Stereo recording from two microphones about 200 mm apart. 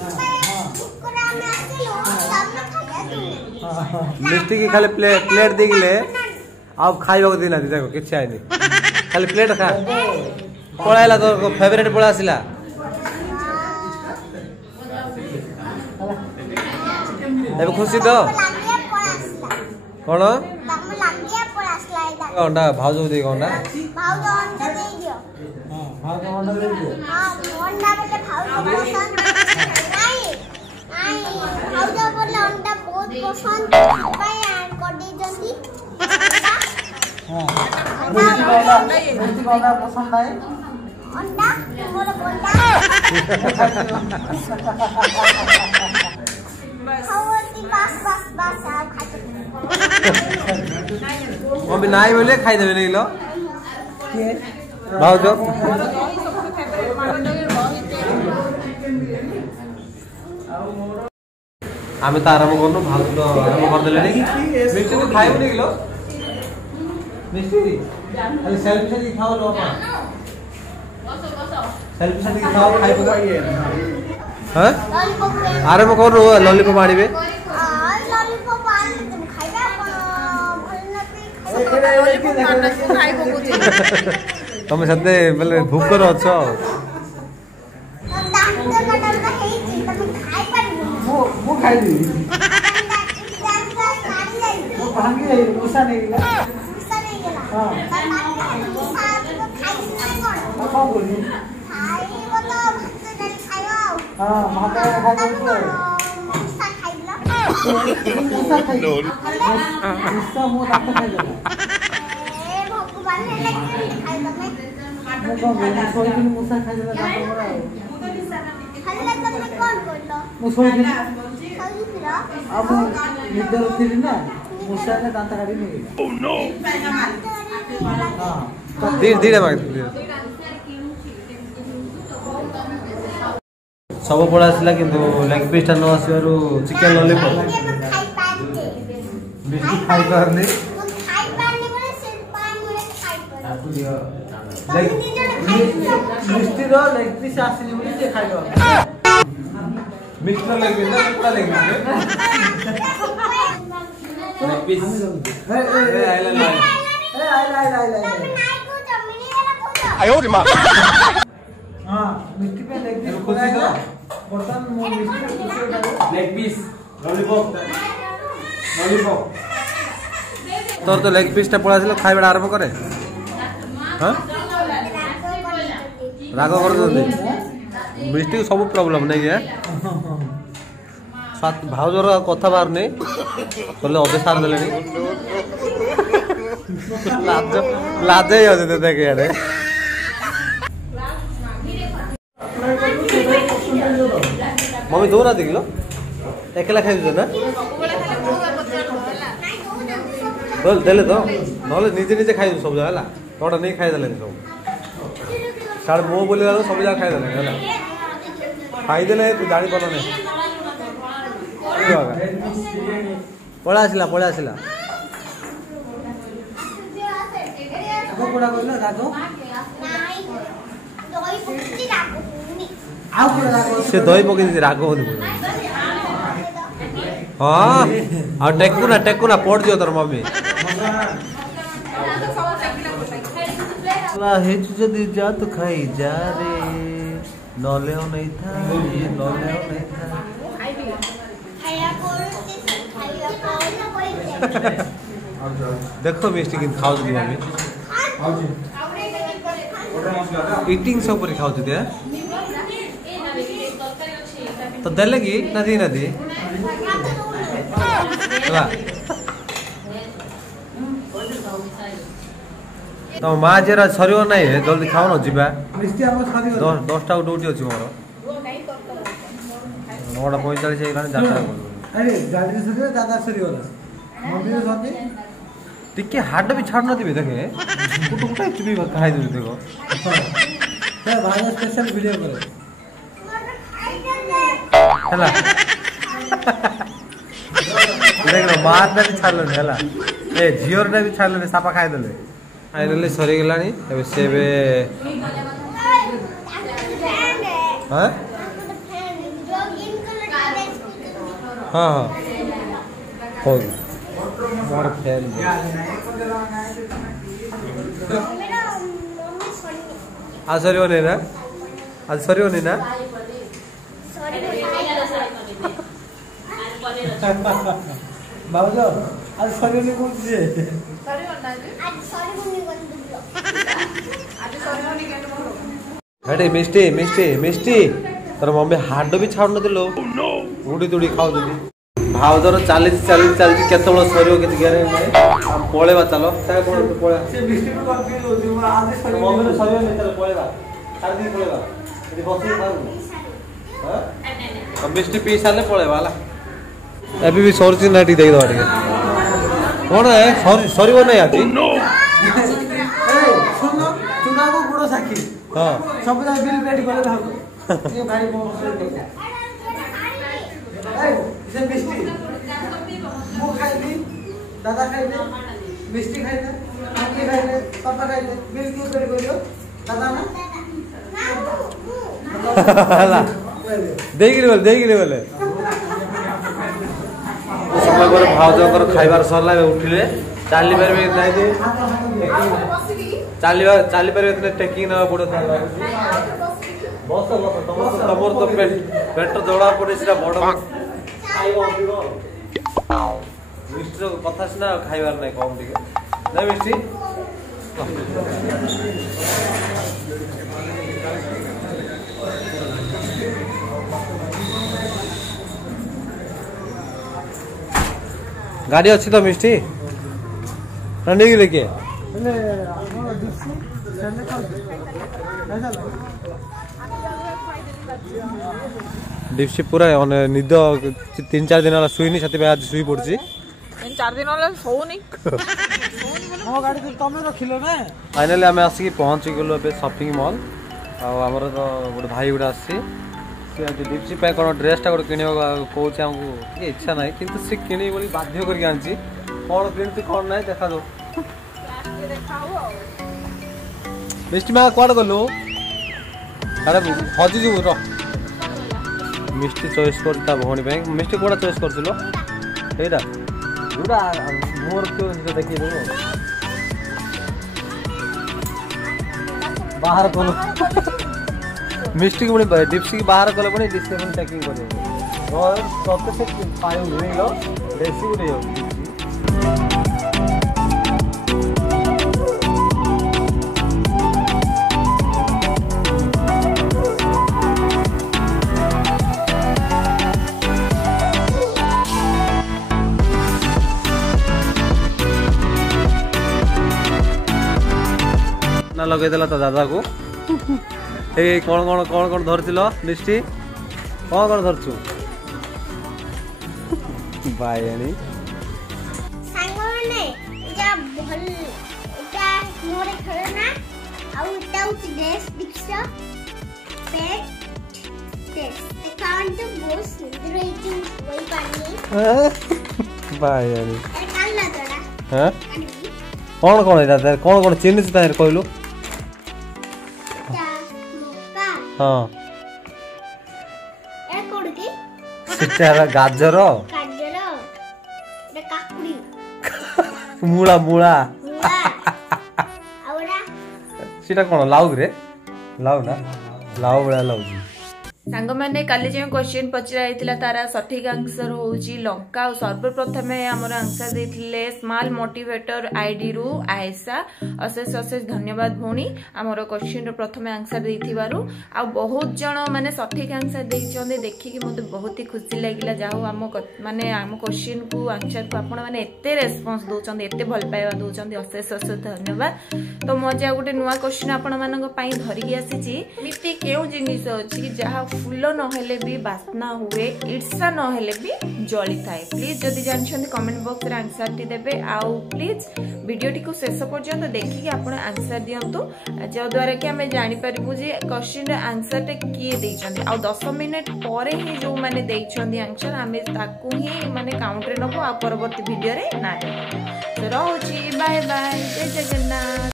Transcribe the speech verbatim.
Lipstick खाली plate plate देखिले अब खाइबा को दिना देखो किछ आइनी खाली प्लेट खा पळाइला तो फेवरेट पळा आसिला एबे खुशी तो कोन अंडा भाउजो दे अंडा भाउजो अंडा दे दियो हां भाउजो अंडा दे दियो हां अंडा बेटे भाउजो पसंद नहीं नहीं भाउजो बोले अंडा बहुत पसंद भाई एंड कर दे जल्दी हां अंडा पसंद है अंडा मोर बोलता खाओती बस बस बस आ खाते अबे नाई बोले खाइ देबे नै लो के भाउजो आमे त आराम गर्नु भाउजो आराम कर देले नि मिर्ची तो खाइबो नै लो मिर्ची खाली सेल्फी से खाओ लो अपा बसो बसो सेल्फी से खाओ खाइबो खाइए हां आराम कर रो लॉलीपॉप आड़ीबे लॉलीपॉप आनी तुम खाइबा तुम सते बोले भूख कर अछो वो खाइ दी वो भांगी है उसा नहीं गेला उसा नहीं गेला हां खाइ बोली खाइ वो तो भात डाल खाइयो हां भात खाइ दो उसा खाइला उसा खाइलो उसा मो दात खाइला ए भगवान ने लेके खाइ दमे मो को बेनी सोई दिन उसा खाइला दात मोरा खाइला तने कोन कोलो मो सोई दिन सोई फिरा अब निदर थिली ना मुसा ने दांत काटी नहीं ओ नो हां धीरे धीरे मार धीरे सब पड़ा आसला किंतु लेग पीस न आसबारु चिकन लॉलीपॉप बेसी खाइ करनी खाइ पानी बोले से पानी बोले खाइ पर आपु दियो मिस्टी रो लेग पीस आसली बोले से खाइबो मिस्टर लेग पीस ना पूरा लेग पीस ए ए आइला ए आइला आइला आइला आयो रे मां हां मिस्टी पे लेग पीस खुशी तो बर्तन मो मिस्टी लेग पीस तोर तो लेग पीस पड़ा खाଇବା आरंभ करे हाँ राग कर मिस्टी सब प्रॉब्लम नहीं है भाउजर कथा बाहर नहीं बोले अधे सार दे लाज लाज देखे यार मम्मी दो ना देखलो एकला खाई ना बोल देले तो नले निजे निजे खाई सब जगह तोड़ा नहीं खाई देले सब साढ़े मो बोले सब जगह खाई देले खाई देले तू जानी पाल नहीं पड़ा आसला पड़ा आसला से दही पकई राग हो हाँ आ टेकू ना टेकू ना पड़ दियो तोर मम्मी जदि जा तो खाई जा रे नले नहीं था नले नहीं था देखो मिस्टी कि खाओ मम्मी इटिंग सब पर खाओ दे तो देले कि नदी नदी तो माँ जरा सर ना जल्दी खाओ ना जीवा दसटा ड्यूटी अच्छी मोर नौटा पैंतालीस टिके हाट भी छाड़ नदी देखे चुपी खाई देवी देखो स्पेशल वीडियो करे हैला देख मार ना भी छाड़ल हैला ए झियोर ना भी छाड़ल सापा खाई देले फाइनली सरी गलानी एबे सेबे हां हां हां हो मोर फैन आज सरी होने ना आज सरी होने ना भाउज आज सरियो नै कोजे सरियो ना आज सरियो नि बन्दुलो आज सरियो नि केन बोलो हेडे मिस्टी मिस्टी मिस्टी तर मम्मी हाड भी छाड़ न दिलो नो उडी तुडी खाउ जदी भाउजर चालीस चालीस चालीस केतलो सरियो केत गेरे हम पळेबा चलो ता कोन पळे से मिस्टी को कंफ्यूज होती आज सरियो मम्मी सरियो नै तर पळेबा चार दिन पळेबा यदि बसी खाउ हां हम मिस्टी पी साले पळेबा ला अभी भी सॉरी नाटी दे दो आटे कौन है सॉरी सॉरी वो नहीं आती नो ए सुनो चुना को गुड़ो साखी हां सब दा बिल पेड करे भाग ये गाड़ी को ए इसे मिस्टी मो खाइली दादा खाइले मिस्टी खाइले मम्मी खाइले पापा खाइले बिल क्यों पेड करियो दादा ना देगी बोल देगी बोले समय पर भाउजकर खाइबार सरला उठिले चाली बार में नाही दे चाली बार चाली बार इतने टेकिंग ना पड़ो था बस बस तमर तमर तो पेट पेट जोड़ा पड़े सिरा बड़ खाइबो दिबो मिस्टर कथा सिना खाइबार नै कम दिके नै मिस्टी गाड़ी अच्छी तो मिस्टी ठंडी की लेके डिप्सी पूरा निद तीन चार दिन वाला सुईनी छाती पे आज सुई पड़ची तीन चार दिन वाला सोनी मो गाड़ी तो तमे रखिलो ना फाइनली हमें आसी पहुंच गेलो बे शॉपिंग मॉल आ हमर तो गोटे भाई गुडा आसी से डिप्सी पे कोन ड्रेस टा गोटे किनियो कहूछ हमको ये इच्छा नाही किंतु से किनी बोली बाध्य करके आंची कोन किनती कोन नाही देखा दो लास्ट देखाओ मिस्टी मा कोड गलो अरे हजी जु रो मिस्टी चॉइस करता भोनी बैंक मिस्टी कोडा चॉइस करथिलो एटा जुडा मोर तो देखि दो बाहर कोन मिस्टी को बड़ी डिप्सी की बाहर कले बड़ी डिस्प्ले में चेकिंग करे और सबसे से पायो नहीं लो देसी को देयो ना लगे देला तो दादा को ए कौन कौन कौन कौन धरतिलो मिस्टी कौन कौन धरछु बायनी सांगने जब भल एटा मोरे खेलना आउ taut dress picture pet dress I can't to boast rating वही पानी बायनी ए काला तोड़ा हां कौन कौन है दादा कौन कौन चिन्ह से तार कहलो हां ए कोड की सेटा गाजर गाजर ए काकुड़ी मूला मूला मूला आवडा सेटा कोन लाउ रे लाउ ना लाउ बळा लाउ सांग माने काली जे क्वेश्चन पचरा आइतिला तारा सठिक आंसर होउची लंका और सर्वप्रथमे हमर आंसर देथिले स्मॉल मोटिवेटर आईडी रु आयशा अशेष अशेष धन्यवाद भोनी हमर क्वेश्चन रो प्रथमे आंसर देथिबारु आ बहुत जण माने सठिक आंसर देइछोंदे देखि कि मते बहुत ही खुशी लागिला जाहो हम माने हम क्वेश्चन को आंसर को आपण माने एते रेस्पोंस दोचोंदे एते भल पाइबा दोचोंदे अशेष अशेष धन्यवाद तो मजा गुटे नुवा क्वेश्चन आपण मानक पई धरि आसीची मिति केउ जिनिस अछि जहा फूल नहेले भी बास्ना हुए ईर्षा नहेले भी जली थाए प्लीज जदि जानछन कमेंट बॉक्स रे आंसर टी देबे आउ प्लीज वीडियो टी को शेष पर्यंत देखि कि आपण आंसर दियंतु जो द्वारा कि हमें जानि परिबु जे क्वेश्चन रे आंसर टे किए देइछन्ते आ दस मिनिट परे ही जो माने देइछन्ते आंसर हमें ताकू ही माने काउंट रे नबो आ परवर्ती वीडियो रे ना रहउची बाय बाय जय जगन्नाथ।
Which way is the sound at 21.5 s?
Centre (ahead or behind).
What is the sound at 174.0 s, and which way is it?
A man's voice, 15° right (ahead or behind).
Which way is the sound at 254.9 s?
Centre (ahead or behind).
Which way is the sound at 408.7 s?
Centre (ahead or behind).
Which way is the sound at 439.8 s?
Centre (ahead or behind).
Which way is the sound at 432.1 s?
10° left (ahead or behind).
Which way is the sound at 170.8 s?
20° right (ahead or behind).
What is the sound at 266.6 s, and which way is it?
Speech, 5° left (ahead or behind).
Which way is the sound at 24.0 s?
Centre (ahead or behind).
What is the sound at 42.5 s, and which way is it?
Speech, centre (ahead or behind).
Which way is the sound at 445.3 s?
Centre (ahead or behind).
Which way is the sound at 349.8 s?
Centre (ahead or behind).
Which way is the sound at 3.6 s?
10° left (ahead or behind).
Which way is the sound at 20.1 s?
5° right (ahead or behind).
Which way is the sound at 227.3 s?
Centre (ahead or behind).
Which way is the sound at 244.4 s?
Centre (ahead or behind).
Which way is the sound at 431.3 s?
Centre (ahead or behind).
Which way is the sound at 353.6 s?
Centre (ahead or behind).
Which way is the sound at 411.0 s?
15° left (ahead or behind).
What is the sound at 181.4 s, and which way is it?
Speech, 5° right (ahead or behind).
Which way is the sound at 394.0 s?
10° left (ahead or behind).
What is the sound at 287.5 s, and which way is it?
Snicker, centre (ahead or behind).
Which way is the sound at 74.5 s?
5° right (ahead or behind).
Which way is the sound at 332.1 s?
Centre (ahead or behind).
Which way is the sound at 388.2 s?
Centre (ahead or behind).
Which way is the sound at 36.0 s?
Centre (ahead or behind).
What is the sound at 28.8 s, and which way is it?
A child's voice, centre (ahead or behind).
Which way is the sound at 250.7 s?
Centre (ahead or behind).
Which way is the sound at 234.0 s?
5° left (ahead or behind).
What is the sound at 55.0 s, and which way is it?
A man's voice, 10° left (ahead or behind).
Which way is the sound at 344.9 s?
Centre (ahead or behind).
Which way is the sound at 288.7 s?
Centre (ahead or behind).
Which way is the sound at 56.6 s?
Centre (ahead or behind).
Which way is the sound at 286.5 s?
5° left (ahead or behind).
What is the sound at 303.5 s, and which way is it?
A man's voice, 15° left (ahead or behind).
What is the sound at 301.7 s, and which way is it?
Speech, centre (ahead or behind).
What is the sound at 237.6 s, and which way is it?
Speech, 10° left (ahead or behind).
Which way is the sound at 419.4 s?
5° left (ahead or behind).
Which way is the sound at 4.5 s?
10° right (ahead or behind).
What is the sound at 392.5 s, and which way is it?
Music, centre (ahead or behind).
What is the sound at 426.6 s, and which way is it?
Speech, 15° left (ahead or behind).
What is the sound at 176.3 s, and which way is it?
A man's voice, 20° right (ahead or behind).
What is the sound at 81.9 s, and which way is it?
Speech, centre (ahead or behind).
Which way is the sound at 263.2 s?
Centre (ahead or behind).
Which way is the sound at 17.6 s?
5° right (ahead or behind).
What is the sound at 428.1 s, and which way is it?
Speech, centre (ahead or behind).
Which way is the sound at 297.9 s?
20° right (ahead or behind).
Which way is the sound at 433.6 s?
Centre (ahead or behind).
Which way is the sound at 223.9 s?
10° right (ahead or behind).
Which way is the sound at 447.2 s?
20° left (ahead or behind).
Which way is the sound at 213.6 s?
15° left (ahead or behind).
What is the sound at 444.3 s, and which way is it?
Speech, 20° left (ahead or behind).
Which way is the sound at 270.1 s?
Centre (ahead or behind).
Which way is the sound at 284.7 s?
Centre (ahead or behind).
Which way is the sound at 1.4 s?
Centre (ahead or behind).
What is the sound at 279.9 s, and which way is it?
Snicker, centre (ahead or behind).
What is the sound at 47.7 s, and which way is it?
Speech, 10° right (ahead or behind).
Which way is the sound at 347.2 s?
Centre (ahead or behind).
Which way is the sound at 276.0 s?
5° left (ahead or behind).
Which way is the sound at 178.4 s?
Centre (ahead or behind).